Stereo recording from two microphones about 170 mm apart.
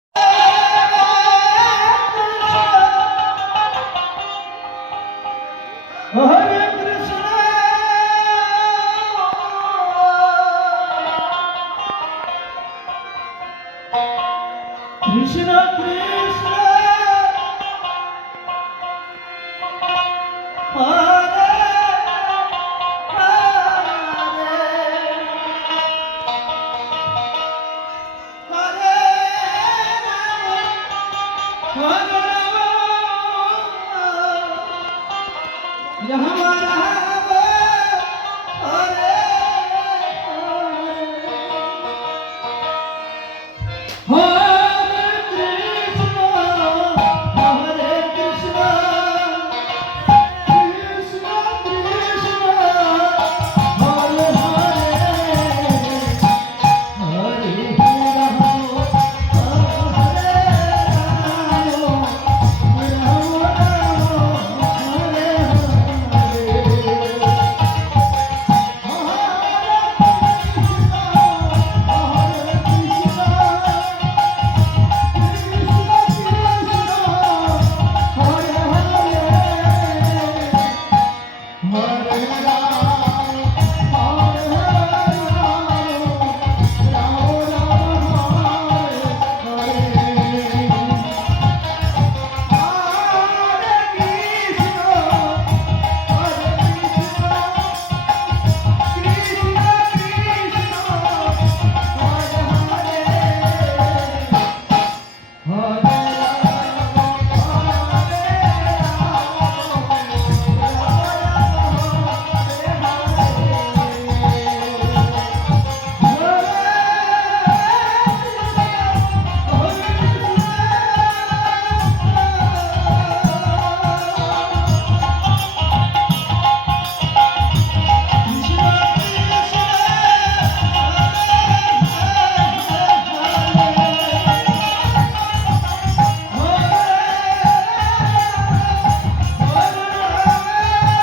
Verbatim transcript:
Krishna Krishna Hare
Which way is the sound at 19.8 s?
40° left (ahead or behind).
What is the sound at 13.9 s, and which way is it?
Music, 45° left (ahead or behind).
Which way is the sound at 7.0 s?
50° left (ahead or behind).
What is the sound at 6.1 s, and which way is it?
Music, 40° left (ahead or behind).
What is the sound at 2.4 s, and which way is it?
Music, 40° left (ahead or behind).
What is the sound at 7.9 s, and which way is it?
Singing, 40° left (ahead or behind).